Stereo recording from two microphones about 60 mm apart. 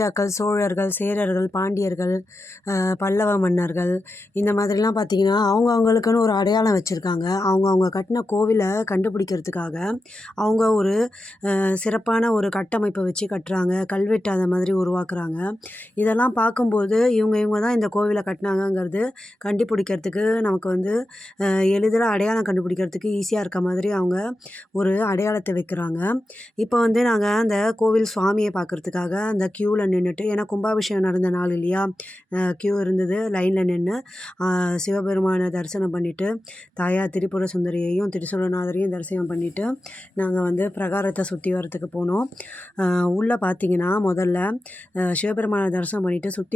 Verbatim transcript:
சோழர்கள், சேரர்கள், பாண்டியர்கள், பல்லவ மன்னர்கள் இந்த மாதிரிலாம் பார்த்திங்கன்னா அவங்க அவங்களுக்குன்னு ஒரு அடையாளம் வச்சுருக்காங்க. அவங்க அவங்க கட்டின கோவிலை கண்டுபிடிக்கிறதுக்காக அவங்க ஒரு சிறப்பான ஒரு கட்டமைப்பை வச்சு கட்டுறாங்க, கல்வெட்டு அந்த மாதிரி உருவாக்குறாங்க. இதெல்லாம் பார்க்கும்போது இவங்க இவங்க தான் இந்த கோவிலை கட்டினாங்கங்கிறது கண்டுபிடிக்கிறதுக்கு நமக்கு வந்து எளிதில் அடையாளம் கண்டுபிடிக்கிறதுக்கு ஈஸியாக இருக்க மாதிரி அவங்க ஒரு அடையாளத்தை வைக்கிறாங்க. இப்போ வந்து நாங்கள் அந்த கோவில் சுவாமியை பார்க்குறதுக்காக அந்த க்யூவில் நின்றுட்டு, ஏன்னா கும்பாபிஷேகம் நடந்த நாள் இல்லையா, க்யூ இருந்தது, லைனில் நின்று சிவபெருமானை தரிசனம் பண்ணிவிட்டு தாயார் திரிபுர சுந்தரியையும் திரிசூலநாதரையும் தரிசனம் பண்ணிவிட்டு நாங்கள் வந்து பிரகாரத்தை சுற்றி வரத்துக்கு போனோம். உள்ளே பார்த்திங்கன்னா முதல்ல சிவபெருமானை தரிசனம் பண்ணிவிட்டு சுற்றி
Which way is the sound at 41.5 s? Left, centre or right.
Left.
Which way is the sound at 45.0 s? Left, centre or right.
Left.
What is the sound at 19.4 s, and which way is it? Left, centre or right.
Speech, centre.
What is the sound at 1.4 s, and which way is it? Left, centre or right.
Speech, left.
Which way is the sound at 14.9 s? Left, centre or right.
Left.